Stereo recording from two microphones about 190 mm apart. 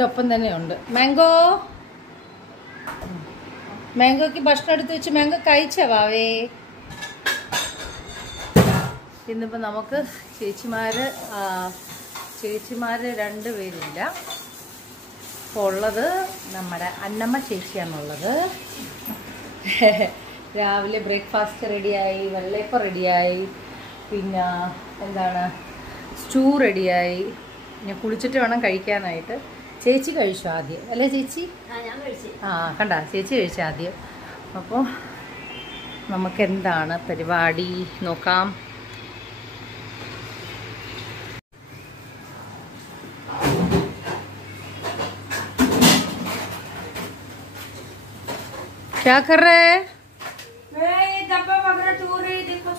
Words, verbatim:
ഒപ്പം തന്നെ ഉണ്ട്. മാംഗോ മാംഗോക്ക് ഭക്ഷണം എടുത്ത് വെച്ച് മാംഗോ കഴിച്ചവാവേ. ഇന്നിപ്പോൾ നമുക്ക് ചേച്ചിമാര് ചേച്ചിമാര് രണ്ടുപേരില്ല. ഇപ്പോൾ ഉള്ളത് നമ്മുടെ അന്നമ്മ ചേച്ചിയാണുള്ളത്. രാവിലെ ബ്രേക്ക്ഫാസ്റ്റ് റെഡിയായി, വെള്ളയപ്പം റെഡിയായി, പിന്നെ എന്താണ് സ്റ്റൂ റെഡിയായി. ഞാൻ കുളിച്ചിട്ട് വേണം കഴിക്കാനായിട്ട്. ചേച്ചി കഴിച്ചു ആദ്യം അല്ലേ ചേച്ചി? ആ കണ്ട ചേച്ചി കഴിച്ചു ആദ്യം. അപ്പോൾ നമുക്ക് എന്താണ് പരിപാടി നോക്കാം. क्या कर रहे हैं?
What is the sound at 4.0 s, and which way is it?
A woman's voice, 35° left (ahead or behind).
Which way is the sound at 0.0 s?
25° left (ahead or behind).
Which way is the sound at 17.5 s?
5° right (ahead or behind).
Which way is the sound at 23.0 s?
25° right (ahead or behind).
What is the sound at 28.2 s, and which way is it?
A woman's voice, 5° left (ahead or behind).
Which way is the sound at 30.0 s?
20° right (ahead or behind).